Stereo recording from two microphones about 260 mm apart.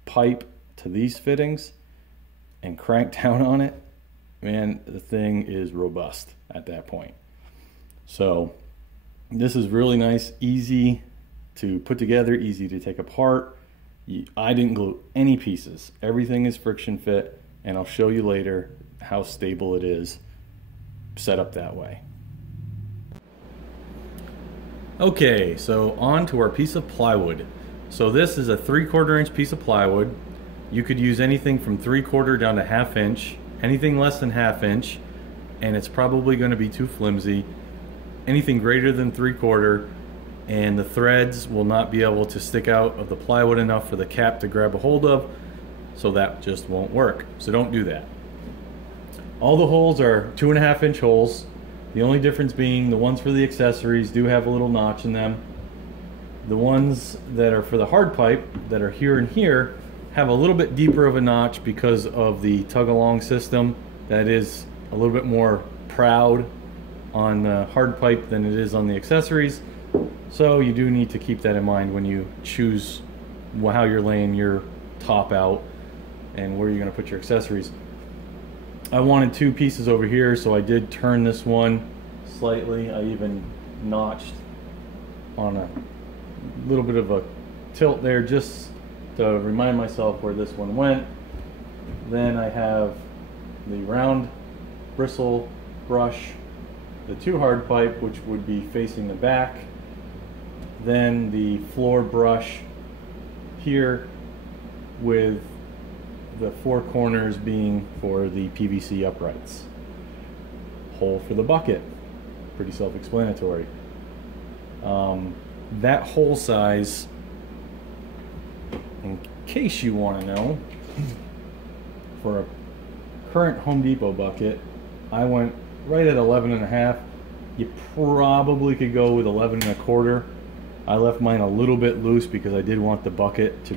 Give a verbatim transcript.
pipe to these fittings and crank down on it, man, the thing is robust at that point. So this is really nice, easy to put together, easy to take apart. I didn't glue any pieces. Everything is friction fit, and I'll show you later how stable it is set up that way. Okay, so on to our piece of plywood. So this is a three quarter inch piece of plywood. You could use anything from three quarter down to half inch, anything less than half inch, and it's probably going to be too flimsy. Anything greater than three quarter, and the threads will not be able to stick out of the plywood enough for the cap to grab a hold of, so that just won't work. So don't do that. All the holes are two and a half inch holes. The only difference being the ones for the accessories do have a little notch in them. The ones that are for the hard pipe that are here and here have a little bit deeper of a notch because of the tug along system that is a little bit more proud on the hard pipe than it is on the accessories. So you do need to keep that in mind when you choose how you're laying your top out and where you're going to put your accessories. I wanted two pieces over here, so I did turn this one slightly. I even notched on a little bit of a tilt there just to remind myself where this one went. Then I have the round bristle brush, the two hard pipe, which would be facing the back, then the floor brush here with the four corners being for the P V C uprights. Hole for the bucket, pretty self-explanatory. Um, that hole size, in case you want to know, for a current Home Depot bucket, I went right at eleven and a half. You probably could go with eleven and a quarter. I left mine a little bit loose because I did want the bucket to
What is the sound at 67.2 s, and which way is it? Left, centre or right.
Speech, right.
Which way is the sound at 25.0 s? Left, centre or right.
Right.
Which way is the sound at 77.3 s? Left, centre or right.
Right.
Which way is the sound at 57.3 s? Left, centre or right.
Right.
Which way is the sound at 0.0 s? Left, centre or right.
Right.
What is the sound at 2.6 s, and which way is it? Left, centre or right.
Speech, right.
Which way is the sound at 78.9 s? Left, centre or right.
Right.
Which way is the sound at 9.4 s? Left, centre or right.
Right.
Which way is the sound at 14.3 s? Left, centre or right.
Right.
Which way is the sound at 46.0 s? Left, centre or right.
Right.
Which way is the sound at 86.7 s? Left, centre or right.
Right.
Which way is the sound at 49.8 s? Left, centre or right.
Right.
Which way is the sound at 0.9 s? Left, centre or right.
Right.